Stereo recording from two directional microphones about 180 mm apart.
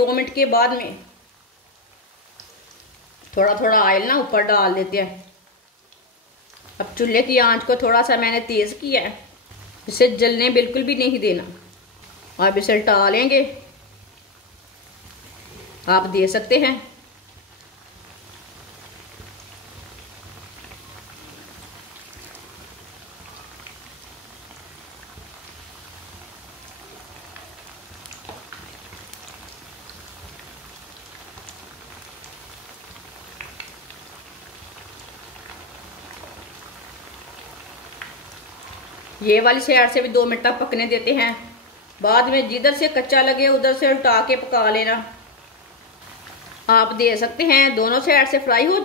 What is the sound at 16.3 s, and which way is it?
Speech, 60° left (ahead or behind).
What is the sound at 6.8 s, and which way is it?
A woman's voice, 55° left (ahead or behind).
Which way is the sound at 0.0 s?
60° left (ahead or behind).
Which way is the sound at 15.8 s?
60° left (ahead or behind).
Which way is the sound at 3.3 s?
50° left (ahead or behind).